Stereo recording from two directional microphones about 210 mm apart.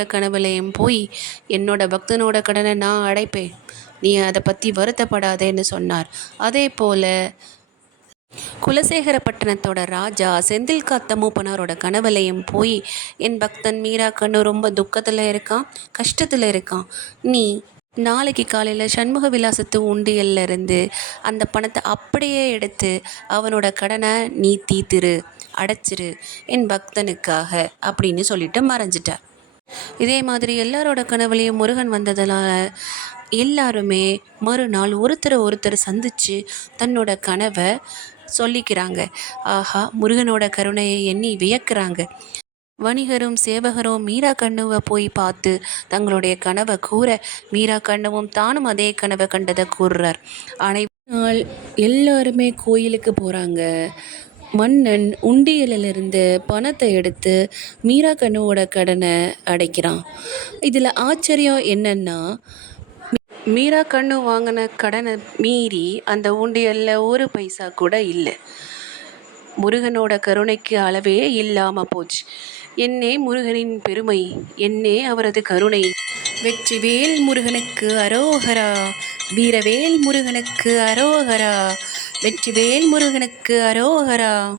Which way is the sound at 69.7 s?
50° right (ahead or behind).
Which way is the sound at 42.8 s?
50° right (ahead or behind).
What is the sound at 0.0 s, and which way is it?
A woman's voice, 45° right (ahead or behind).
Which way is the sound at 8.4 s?
45° right (ahead or behind).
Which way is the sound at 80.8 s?
40° right (ahead or behind).